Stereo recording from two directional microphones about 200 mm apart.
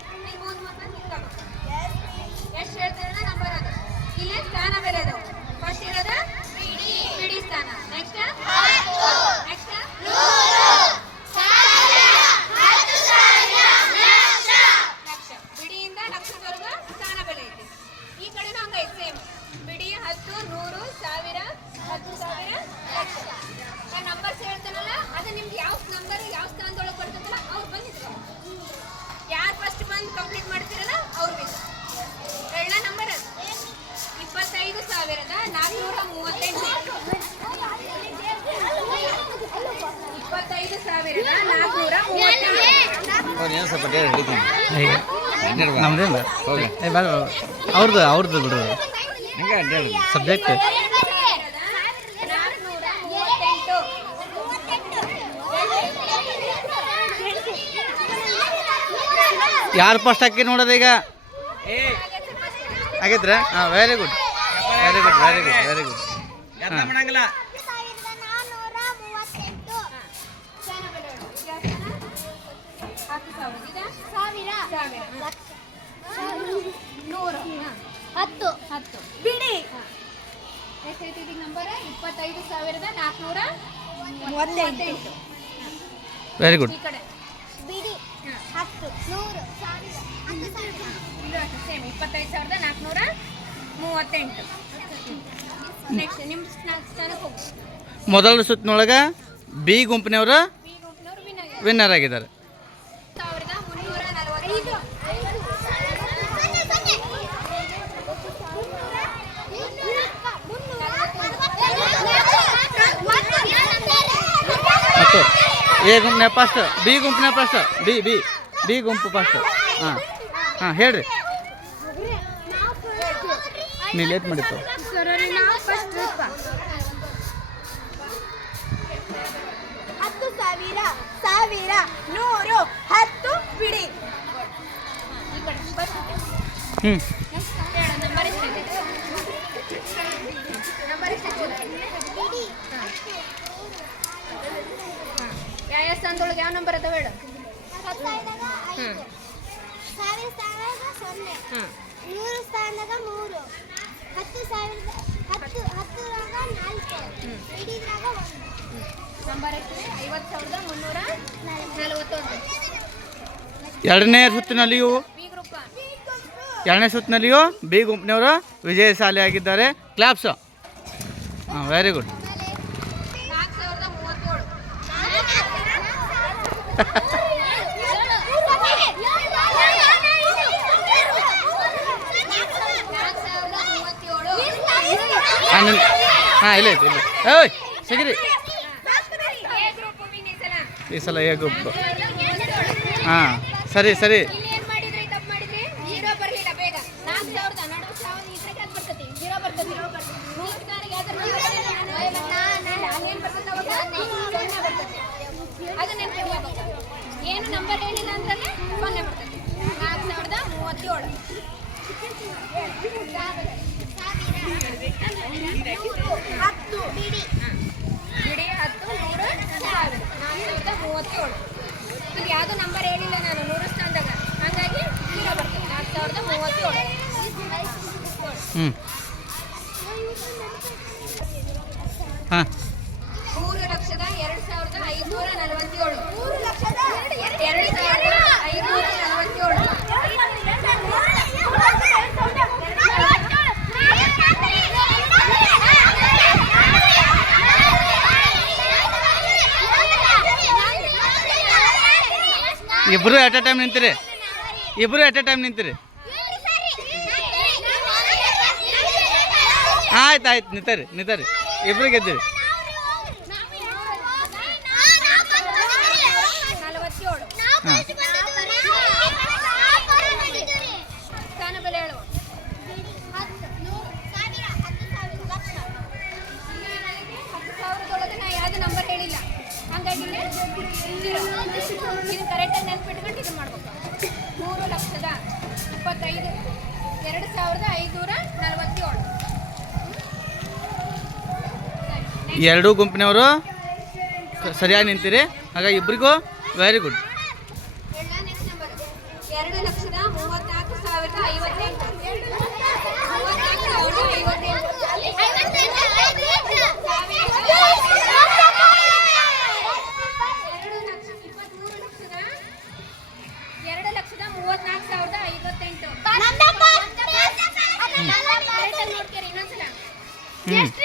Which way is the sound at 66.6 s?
70° right (ahead or behind).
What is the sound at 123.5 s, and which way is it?
Children playing, 5° right (ahead or behind).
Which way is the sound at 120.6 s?
5° right (ahead or behind).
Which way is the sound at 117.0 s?
10° left (ahead or behind).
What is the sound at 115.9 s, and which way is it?
Speech, centre (ahead or behind).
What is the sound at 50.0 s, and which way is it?
Speech, 5° left (ahead or behind).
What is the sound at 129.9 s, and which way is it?
Children playing, 20° left (ahead or behind).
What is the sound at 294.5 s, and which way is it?
Speech, 5° left (ahead or behind).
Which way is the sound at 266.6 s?
10° right (ahead or behind).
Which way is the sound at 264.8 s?
45° right (ahead or behind).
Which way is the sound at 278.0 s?
15° right (ahead or behind).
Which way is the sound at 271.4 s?
Centre (ahead or behind).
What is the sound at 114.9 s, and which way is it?
Run, 5° right (ahead or behind).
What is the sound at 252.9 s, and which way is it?
Speech, centre (ahead or behind).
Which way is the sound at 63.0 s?
Centre (ahead or behind).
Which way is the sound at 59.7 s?
Centre (ahead or behind).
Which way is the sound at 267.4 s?
60° right (ahead or behind).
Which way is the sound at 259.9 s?
5° right (ahead or behind).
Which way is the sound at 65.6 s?
Centre (ahead or behind).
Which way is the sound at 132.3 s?
15° left (ahead or behind).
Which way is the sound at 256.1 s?
45° left (ahead or behind).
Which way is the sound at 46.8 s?
5° left (ahead or behind).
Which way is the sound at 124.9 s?
50° left (ahead or behind).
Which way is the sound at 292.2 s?
Centre (ahead or behind).